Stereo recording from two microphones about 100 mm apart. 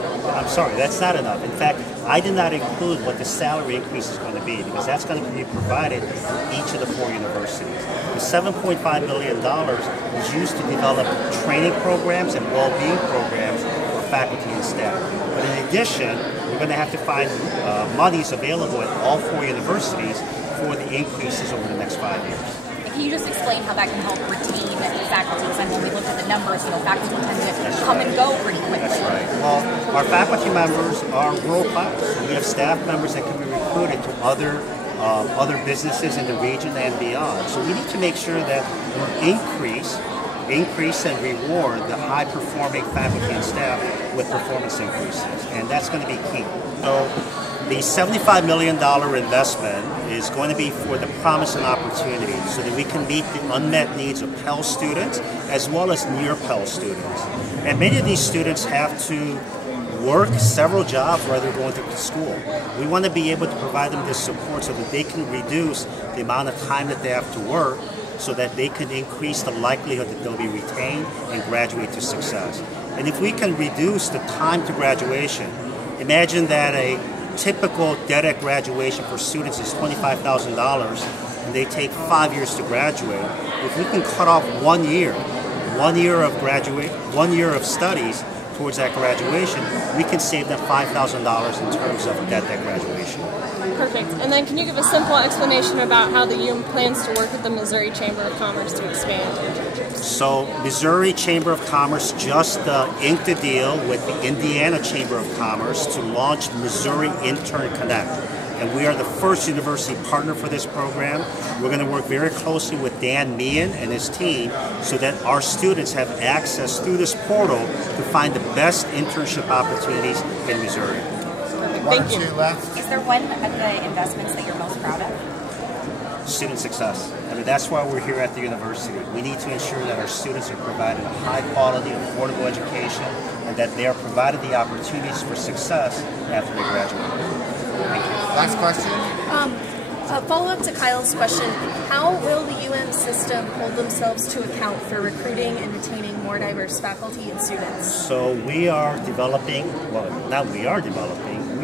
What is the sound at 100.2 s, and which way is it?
Speech, centre (ahead or behind).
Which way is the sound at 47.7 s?
Centre (ahead or behind).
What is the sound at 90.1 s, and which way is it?
Speech, centre (ahead or behind).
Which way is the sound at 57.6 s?
Centre (ahead or behind).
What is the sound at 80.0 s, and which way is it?
Speech, centre (ahead or behind).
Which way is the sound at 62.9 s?
Centre (ahead or behind).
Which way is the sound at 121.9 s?
40° right (ahead or behind).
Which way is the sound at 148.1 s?
Centre (ahead or behind).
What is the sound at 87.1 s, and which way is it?
Speech, centre (ahead or behind).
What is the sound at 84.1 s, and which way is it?
Speech, centre (ahead or behind).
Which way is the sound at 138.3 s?
40° right (ahead or behind).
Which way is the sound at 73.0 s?
Centre (ahead or behind).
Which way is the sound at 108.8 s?
Centre (ahead or behind).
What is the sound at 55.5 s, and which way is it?
Speech, 5° left (ahead or behind).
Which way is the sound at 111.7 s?
Centre (ahead or behind).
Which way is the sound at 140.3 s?
25° left (ahead or behind).